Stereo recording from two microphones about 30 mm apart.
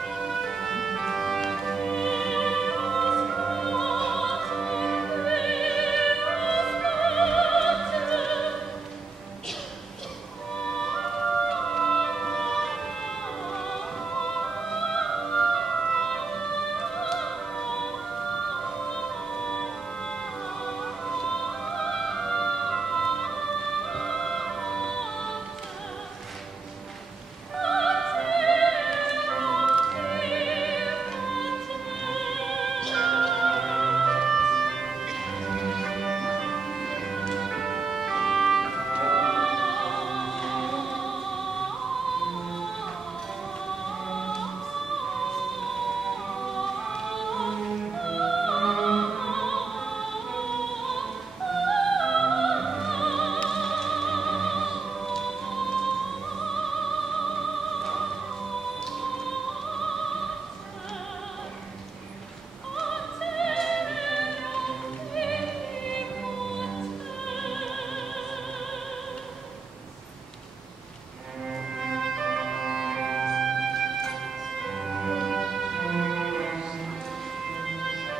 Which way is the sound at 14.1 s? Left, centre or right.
Left.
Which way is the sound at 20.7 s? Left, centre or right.
Left.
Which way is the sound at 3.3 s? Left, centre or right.
Centre.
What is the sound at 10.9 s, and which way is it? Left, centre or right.
Music, centre.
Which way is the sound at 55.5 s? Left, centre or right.
Centre.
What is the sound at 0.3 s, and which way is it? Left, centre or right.
Music, centre.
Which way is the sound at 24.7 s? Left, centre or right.
Left.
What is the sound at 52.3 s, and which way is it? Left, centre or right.
Opera, centre.